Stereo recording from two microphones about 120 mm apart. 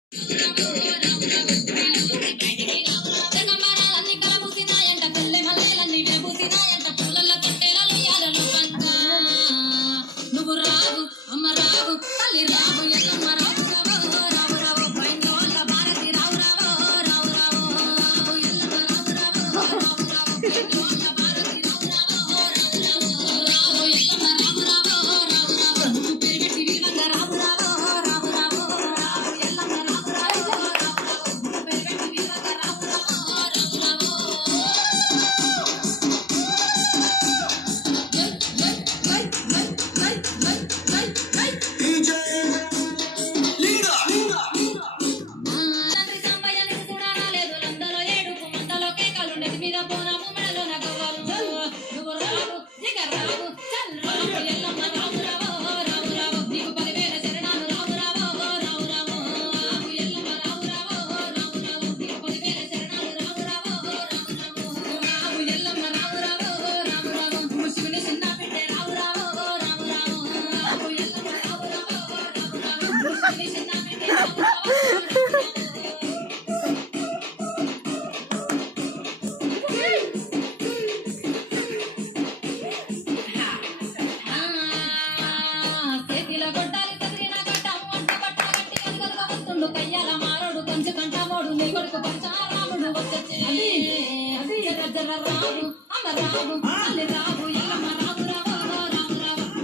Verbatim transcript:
రాము అమ్మ రాము అల్లి రాము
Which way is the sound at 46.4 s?
20° left (ahead or behind).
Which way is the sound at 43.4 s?
45° left (ahead or behind).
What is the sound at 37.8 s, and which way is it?
Music, 40° left (ahead or behind).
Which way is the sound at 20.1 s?
20° left (ahead or behind).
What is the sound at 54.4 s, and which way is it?
Music, 5° left (ahead or behind).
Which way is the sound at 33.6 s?
45° left (ahead or behind).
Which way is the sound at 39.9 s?
25° left (ahead or behind).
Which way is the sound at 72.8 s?
35° right (ahead or behind).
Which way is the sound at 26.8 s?
20° left (ahead or behind).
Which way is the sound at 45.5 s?
30° left (ahead or behind).